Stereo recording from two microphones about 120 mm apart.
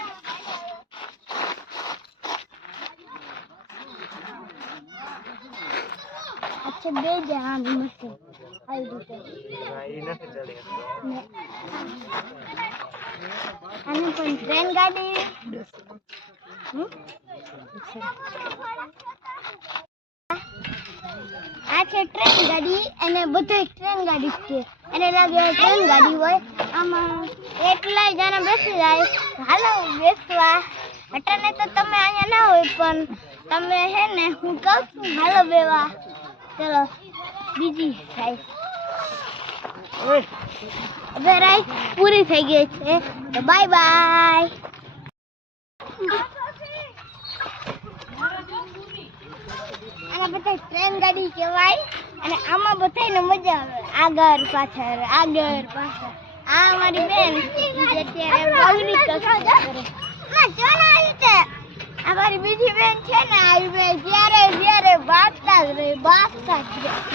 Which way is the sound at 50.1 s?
25° right (ahead or behind).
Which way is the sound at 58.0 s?
Centre (ahead or behind).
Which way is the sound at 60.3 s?
20° right (ahead or behind).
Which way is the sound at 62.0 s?
15° right (ahead or behind).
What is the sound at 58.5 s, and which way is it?
Speech, 25° left (ahead or behind).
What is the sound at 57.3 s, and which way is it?
A child's voice, 40° left (ahead or behind).